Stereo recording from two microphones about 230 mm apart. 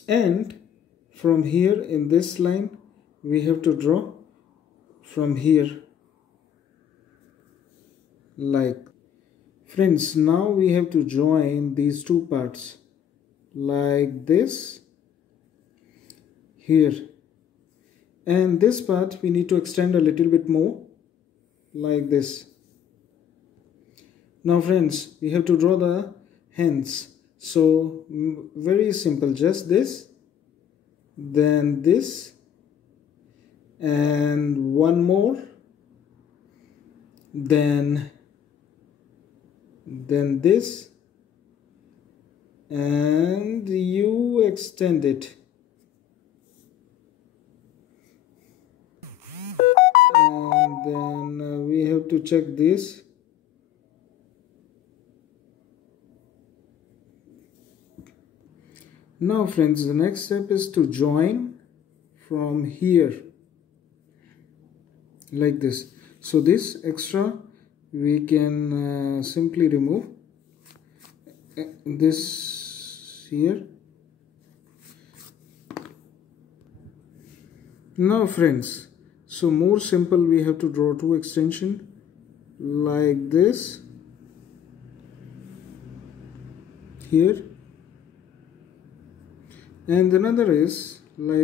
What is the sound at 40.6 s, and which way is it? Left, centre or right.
Speech, centre.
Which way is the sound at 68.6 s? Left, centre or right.
Centre.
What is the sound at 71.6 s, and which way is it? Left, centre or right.
Speech, centre.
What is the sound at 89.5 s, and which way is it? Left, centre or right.
Speech, centre.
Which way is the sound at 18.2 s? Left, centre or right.
Centre.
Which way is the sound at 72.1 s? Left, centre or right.
Right.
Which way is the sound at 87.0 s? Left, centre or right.
Centre.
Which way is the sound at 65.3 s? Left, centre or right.
Centre.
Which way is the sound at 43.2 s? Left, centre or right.
Centre.